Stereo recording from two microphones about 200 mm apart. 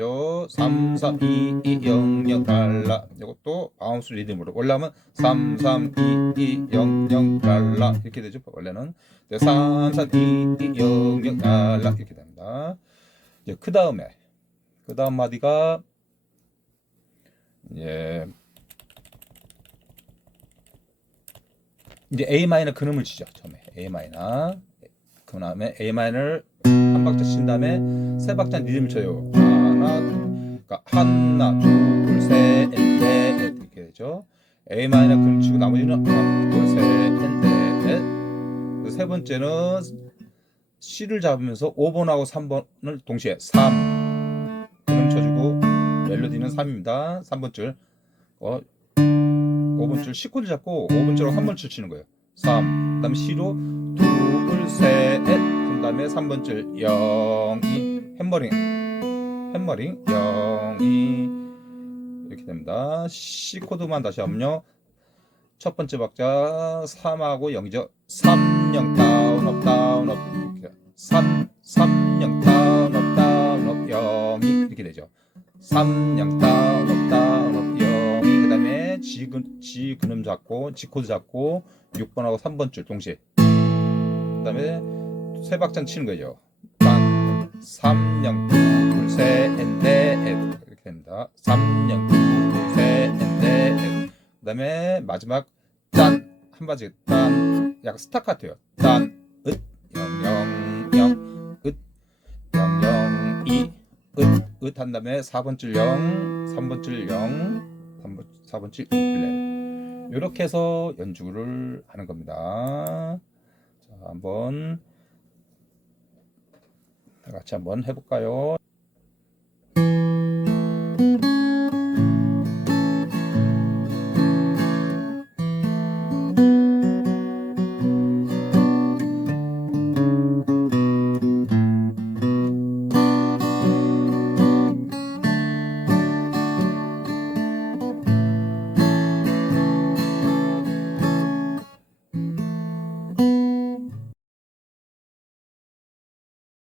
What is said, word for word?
삼, 삼, 이, 이, 영, 영, 랄라. 이것도 바운스 리듬으로 올라오면 삼, 삼, 이, 이, 영, 영, 랄라 이렇게 되죠. 원래는 삼, 삼, 이, 이, 영, 영, 랄라 이렇게 됩니다. 이제 그 다음에 그 다음 마디가 이제 이제 A 마이너 근음을 치죠. 처음에 A 마이너. 그 다음에 A 마이너를 한 박자 친 다음에 세 박자 리듬을 쳐요. 하나, 그러니까 하나, 둘, 셋, 넷 이렇게 되죠. A 마이너 금 치고 나머지는 하나, 둘, 셋, 넷. 세 번째는 C를 잡으면서 오 번하고 삼 번을 동시에 삼 금 쳐주고 멜로디는 삼입니다. 삼 번 줄. 어, 오 번 줄 C 코드 잡고 오 번 줄하고 삼 번 줄 치는 거예요. 삼. 그다음 C로 둘, 셋, 그 다음에 삼 번 줄 영, 이 햄머링 햄머링 영, 이 이렇게 됩니다. C 코드만 다시 하면요. 첫 번째 박자 삼하고 영이죠. 삼, 영, 다운, 업, 다운, 업 이렇게 삼, 삼, 영, 다운, 업, 다운, 업, 영, 이 이렇게 되죠. 삼, 영, 다운, 업, 다운, 업, 영, 이 그 다음에 G, G 근음 잡고 G 코드 잡고 육 번하고 삼 번 줄 동시에 그 다음에 세 박자 치는 거죠. 삼, 영, 둘, 셋, 넷 이렇게 됩니다. 삼, 영, 둘, 셋, 넷 그 다음에 마지막 짠 한 바지 딴 약간 스타카토요. 딴, 읒, 영, 영, 영, 읒, 영, 영, 이, 읒, 읒 한 다음에 사 번 줄 영, 삼 번 줄 영, 사 번 줄 일. 이렇게 해서 연주를 하는 겁니다. 자, 한번 다 같이 한번 해볼까요?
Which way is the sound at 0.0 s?
Centre (ahead or behind).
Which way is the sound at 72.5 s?
Centre (ahead or behind).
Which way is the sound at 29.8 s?
Centre (ahead or behind).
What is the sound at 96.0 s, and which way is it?
Music, centre (ahead or behind).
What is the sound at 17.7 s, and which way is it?
Music, 5° right (ahead or behind).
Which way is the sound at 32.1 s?
Centre (ahead or behind).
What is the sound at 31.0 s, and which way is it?
Speech, centre (ahead or behind).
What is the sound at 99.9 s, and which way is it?
Music, 15° right (ahead or behind).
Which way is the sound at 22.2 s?
Centre (ahead or behind).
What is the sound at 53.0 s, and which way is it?
Speech, centre (ahead or behind).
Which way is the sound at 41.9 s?
Centre (ahead or behind).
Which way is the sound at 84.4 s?
Centre (ahead or behind).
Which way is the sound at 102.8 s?
15° right (ahead or behind).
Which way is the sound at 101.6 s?
Centre (ahead or behind).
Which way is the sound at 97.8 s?
Centre (ahead or behind).